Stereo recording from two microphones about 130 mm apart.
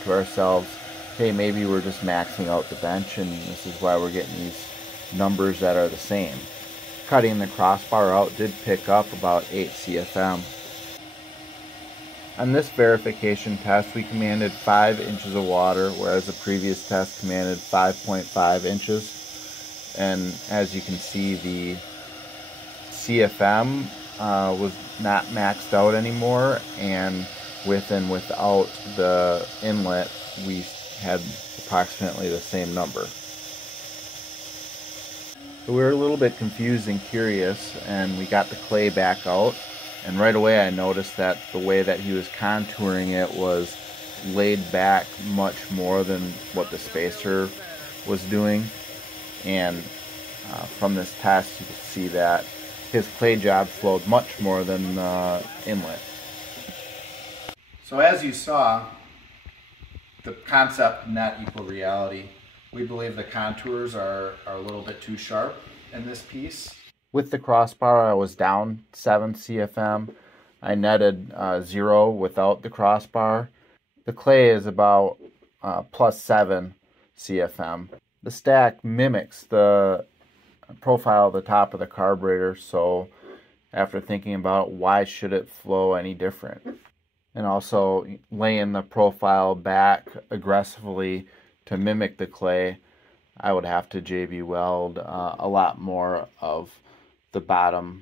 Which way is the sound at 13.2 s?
10° left (ahead or behind).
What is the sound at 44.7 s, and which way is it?
Speech, 15° left (ahead or behind).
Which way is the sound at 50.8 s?
5° right (ahead or behind).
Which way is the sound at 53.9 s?
10° right (ahead or behind).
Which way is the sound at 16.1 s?
20° left (ahead or behind).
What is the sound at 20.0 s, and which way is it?
Speech, 10° left (ahead or behind).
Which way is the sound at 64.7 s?
40° right (ahead or behind).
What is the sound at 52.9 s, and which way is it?
Speech, 10° left (ahead or behind).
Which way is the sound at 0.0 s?
5° right (ahead or behind).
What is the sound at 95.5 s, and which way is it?
Speech, 45° left (ahead or behind).